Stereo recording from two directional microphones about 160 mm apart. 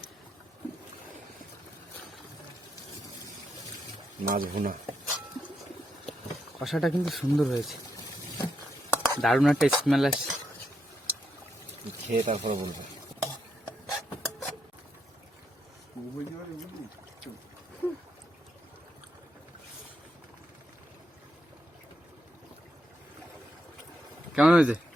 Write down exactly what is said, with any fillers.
মাছ ভুনা কষাটা কিন্তু সুন্দর হয়েছে, দারুণ একটা স্মেল আসছে। খেয়ে তারপরে বলবো। কেমন হয়েছে?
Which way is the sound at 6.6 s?
Centre (ahead or behind).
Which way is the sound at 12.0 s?
50° right (ahead or behind).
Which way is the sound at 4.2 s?
65° right (ahead or behind).